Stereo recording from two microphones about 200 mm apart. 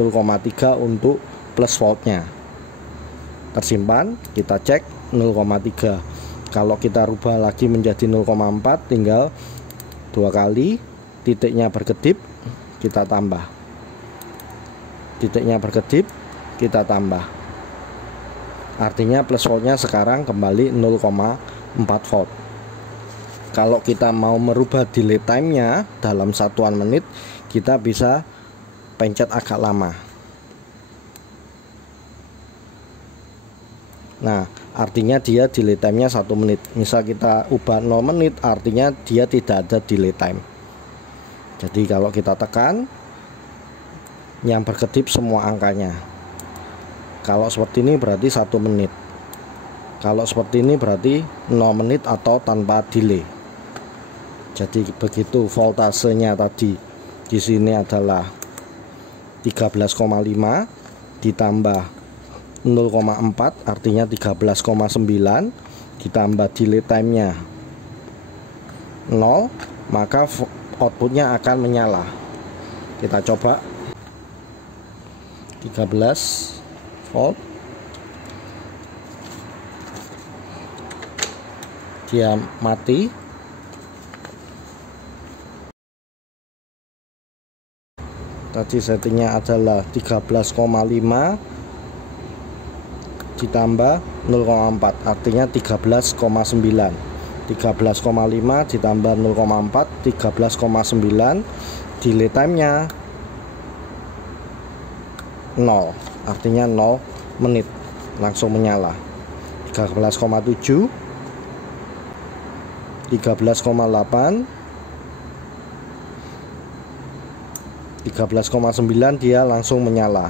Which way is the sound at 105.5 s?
40° left (ahead or behind).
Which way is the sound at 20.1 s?
50° left (ahead or behind).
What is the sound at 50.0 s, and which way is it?
Speech, 45° left (ahead or behind).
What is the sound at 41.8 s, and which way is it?
Speech, 45° left (ahead or behind).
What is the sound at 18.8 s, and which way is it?
Speech, 45° left (ahead or behind).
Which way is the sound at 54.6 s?
55° left (ahead or behind).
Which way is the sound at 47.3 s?
50° left (ahead or behind).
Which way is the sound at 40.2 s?
45° left (ahead or behind).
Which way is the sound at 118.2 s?
45° left (ahead or behind).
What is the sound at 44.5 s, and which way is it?
Speech, 50° left (ahead or behind).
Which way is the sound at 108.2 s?
45° left (ahead or behind).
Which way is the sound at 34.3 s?
45° left (ahead or behind).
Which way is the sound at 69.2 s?
45° left (ahead or behind).